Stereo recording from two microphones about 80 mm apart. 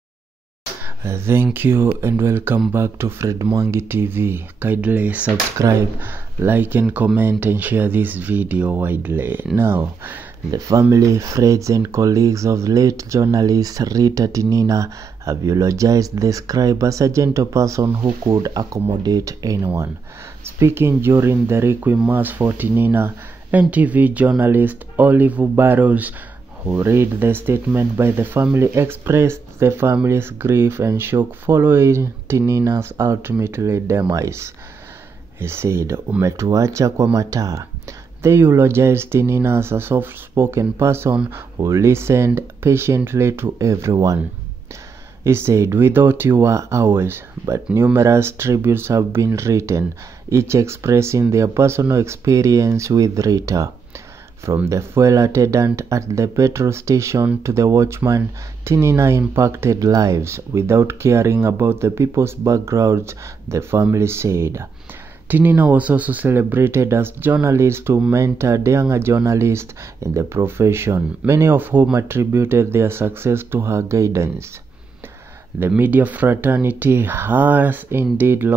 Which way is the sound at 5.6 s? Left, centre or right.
Right.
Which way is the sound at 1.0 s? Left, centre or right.
Right.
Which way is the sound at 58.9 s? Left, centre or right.
Right.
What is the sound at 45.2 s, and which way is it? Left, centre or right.
Speech, right.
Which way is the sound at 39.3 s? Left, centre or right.
Right.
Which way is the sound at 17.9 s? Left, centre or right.
Right.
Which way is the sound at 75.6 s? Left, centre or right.
Right.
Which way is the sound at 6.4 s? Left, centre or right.
Right.